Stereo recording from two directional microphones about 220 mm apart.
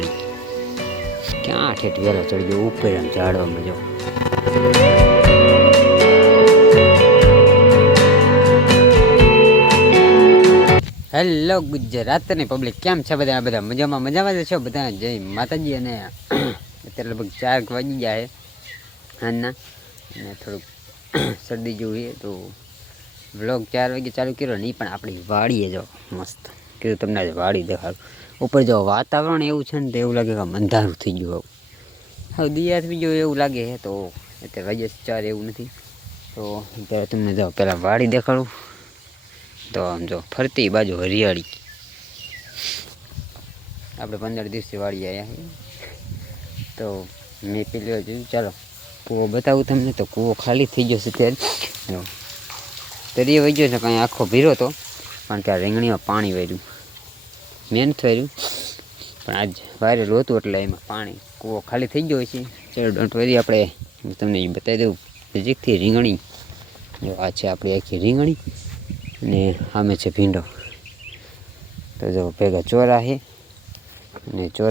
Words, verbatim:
ક્યાં ઠેઠ વહેલો ચડી ગયો ઉપર આમ ઝાડવામાં જો. હેલો ગુજરાતની પબ્લિક, કેમ છે બધા? બધા મજામાં મજામાં જ છો બધા? જય માતાજી. અને અત્યારે લગભગ ચાર વાગી ગયા છે હાલના, અને થોડુંક શરદી જેવું તો વ્લોગ ચાર વાગે ચાલુ કર્યો નહીં, પણ આપણી વાડીએ જો મસ્ત કીધું તમને આજે વાડી દેખાડું. ઉપર જો વાતાવરણ એવું છે ને તો એવું લાગે કે અંધારું થઈ ગયું. હવે દિયા થઈ ગયું એવું લાગે છે. તો અત્યારે વાગ્યા ચાર એવું નથી. તો અત્યારે તમને જો પહેલાં વાડી દેખાડું. તો આમ જો ફરતી બાજુ હરિયાળી. આપણે પંદર દિવસથી વાડી આવ્યા છીએ. તો મેં પેલી જોયું, ચાલો કૂવો બતાવું તમને. તો કૂવો ખાલી થઈ ગયો છે ત્યારે. તરીએ વહી ગયો છે, કાંઈ આખો ભીરો હતો, કારણ કે આ રીંગણીમાં પાણી વાર્યું, મહેનત વાર્યું, પણ આજ વારેલું હતું એટલે એમાં પાણી કૂવો ખાલી થઈ ગયો છે. ચાલો ડોન્ટ વરી, આપણે તમને બતાવી દઉં નજીકથી રીંગણી. જો આ છે આપણી આખી રીંગણી, અને આમે છે ભીંડો. તો જો ભેગા ચોરા છે, અને ચોરા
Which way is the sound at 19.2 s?
10° left (ahead or behind).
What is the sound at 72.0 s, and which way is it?
Speech, 10° right (ahead or behind).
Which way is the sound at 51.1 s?
5° right (ahead or behind).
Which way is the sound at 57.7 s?
25° right (ahead or behind).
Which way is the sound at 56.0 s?
5° right (ahead or behind).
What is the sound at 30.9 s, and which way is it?
Speech, 20° right (ahead or behind).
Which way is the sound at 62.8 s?
30° left (ahead or behind).